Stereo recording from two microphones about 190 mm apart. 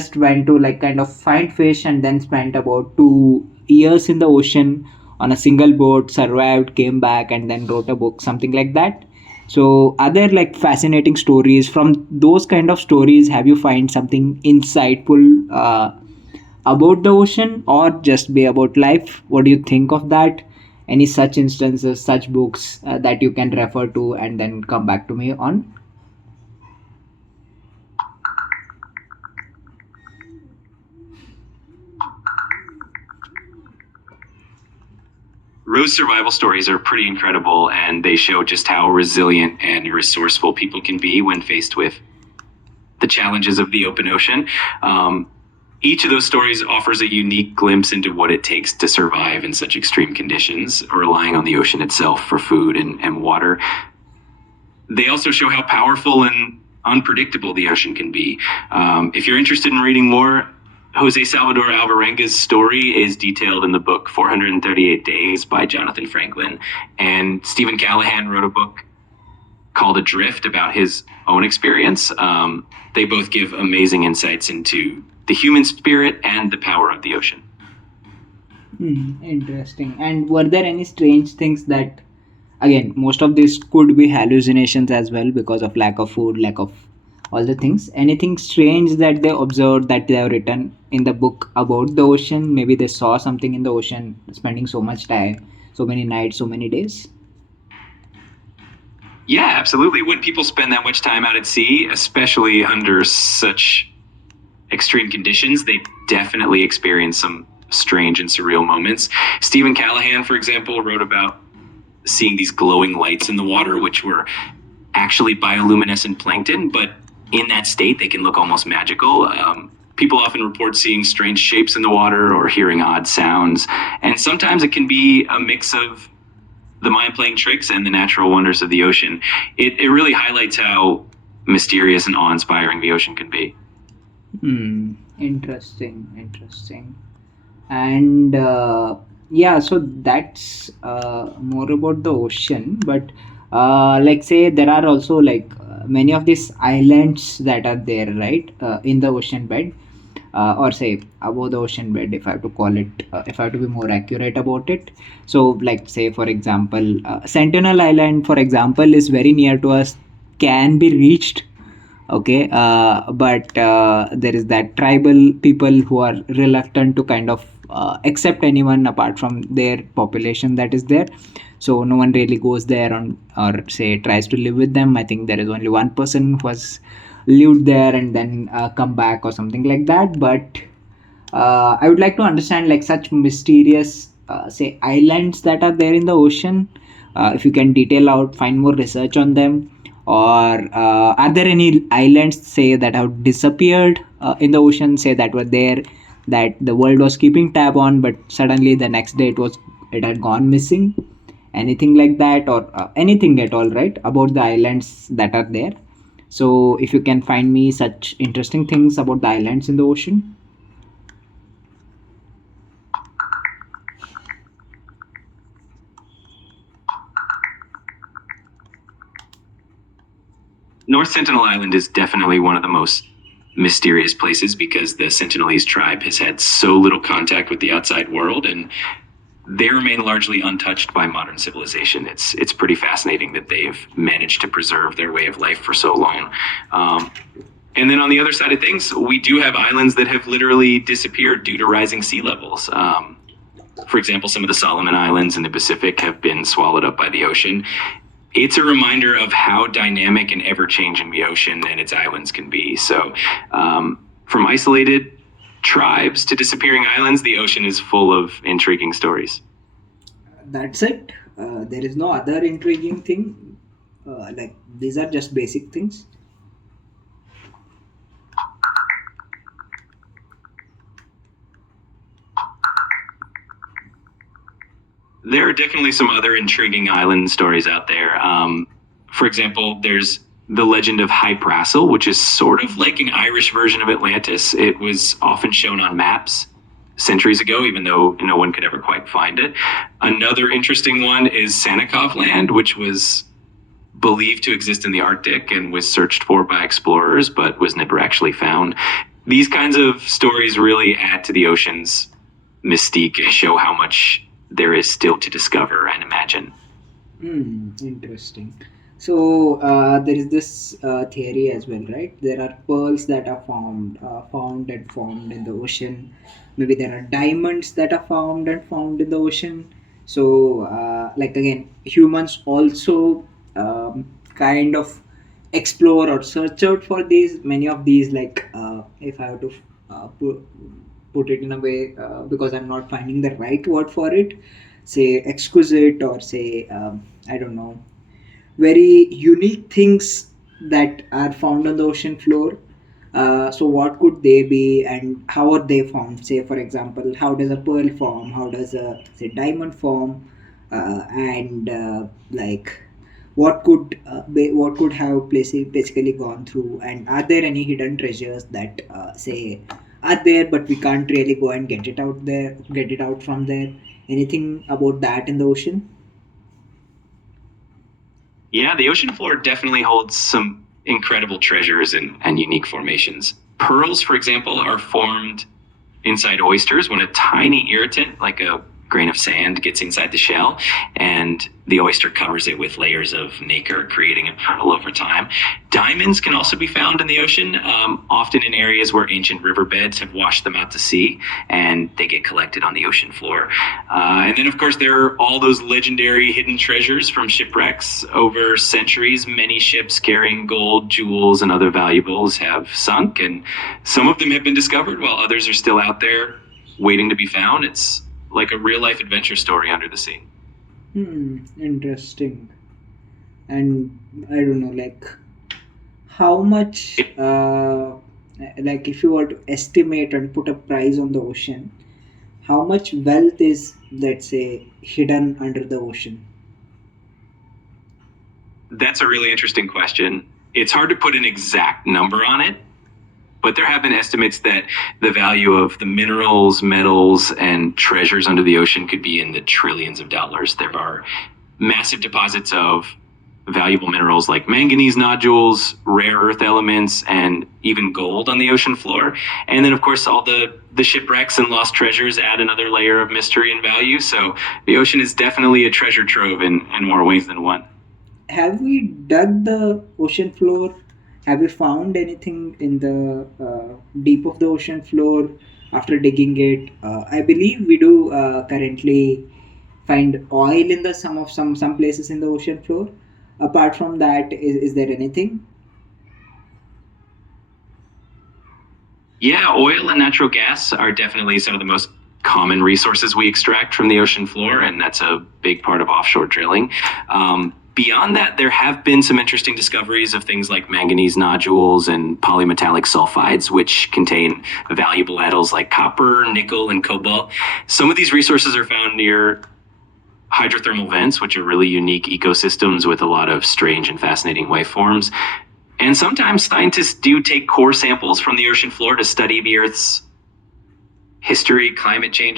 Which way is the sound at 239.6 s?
45° left (ahead or behind).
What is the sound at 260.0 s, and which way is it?
Speech, 60° right (ahead or behind).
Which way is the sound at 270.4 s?
40° left (ahead or behind).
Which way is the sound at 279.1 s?
45° left (ahead or behind).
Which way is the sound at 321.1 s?
60° right (ahead or behind).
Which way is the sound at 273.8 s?
50° left (ahead or behind).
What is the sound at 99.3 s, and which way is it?
Speech, 45° left (ahead or behind).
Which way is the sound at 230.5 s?
45° left (ahead or behind).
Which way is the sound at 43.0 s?
45° left (ahead or behind).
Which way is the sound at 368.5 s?
45° left (ahead or behind).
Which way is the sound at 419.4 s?
65° right (ahead or behind).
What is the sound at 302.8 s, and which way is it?
Speech, 45° left (ahead or behind).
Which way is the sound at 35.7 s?
45° left (ahead or behind).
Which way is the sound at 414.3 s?
65° right (ahead or behind).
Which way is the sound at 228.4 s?
45° left (ahead or behind).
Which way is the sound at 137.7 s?
35° right (ahead or behind).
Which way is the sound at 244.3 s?
45° left (ahead or behind).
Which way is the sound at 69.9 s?
45° left (ahead or behind).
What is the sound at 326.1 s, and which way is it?
Speech, 60° right (ahead or behind).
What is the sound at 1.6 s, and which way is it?
Speech, 30° right (ahead or behind).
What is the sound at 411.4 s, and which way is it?
Speech, 65° right (ahead or behind).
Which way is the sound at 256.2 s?
45° left (ahead or behind).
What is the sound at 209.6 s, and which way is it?
Speech, 30° right (ahead or behind).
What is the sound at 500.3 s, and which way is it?
Speech, 45° left (ahead or behind).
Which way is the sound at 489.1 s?
45° left (ahead or behind).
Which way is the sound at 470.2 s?
60° right (ahead or behind).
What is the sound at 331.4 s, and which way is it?
Speech, 60° right (ahead or behind).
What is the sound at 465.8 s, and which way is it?
Speech, 65° right (ahead or behind).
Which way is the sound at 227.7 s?
Centre (ahead or behind).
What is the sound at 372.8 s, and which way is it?
Speech, 45° left (ahead or behind).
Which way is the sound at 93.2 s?
30° right (ahead or behind).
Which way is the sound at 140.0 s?
35° right (ahead or behind).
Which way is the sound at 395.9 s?
45° left (ahead or behind).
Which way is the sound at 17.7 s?
40° right (ahead or behind).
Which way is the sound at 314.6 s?
55° right (ahead or behind).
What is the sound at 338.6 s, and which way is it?
Speech, 60° right (ahead or behind).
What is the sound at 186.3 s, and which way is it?
Speech, 35° right (ahead or behind).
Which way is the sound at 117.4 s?
45° left (ahead or behind).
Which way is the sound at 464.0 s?
60° right (ahead or behind).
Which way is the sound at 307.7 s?
60° right (ahead or behind).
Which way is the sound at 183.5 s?
35° right (ahead or behind).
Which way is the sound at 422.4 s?
60° right (ahead or behind).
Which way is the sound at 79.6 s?
35° right (ahead or behind).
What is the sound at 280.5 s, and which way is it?
Speech, 45° left (ahead or behind).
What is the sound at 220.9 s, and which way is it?
Speech, 45° left (ahead or behind).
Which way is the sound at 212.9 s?
45° left (ahead or behind).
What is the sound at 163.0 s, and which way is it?
Speech, 35° right (ahead or behind).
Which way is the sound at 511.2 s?
45° left (ahead or behind).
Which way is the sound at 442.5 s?
45° left (ahead or behind).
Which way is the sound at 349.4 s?
60° right (ahead or behind).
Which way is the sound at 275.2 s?
45° left (ahead or behind).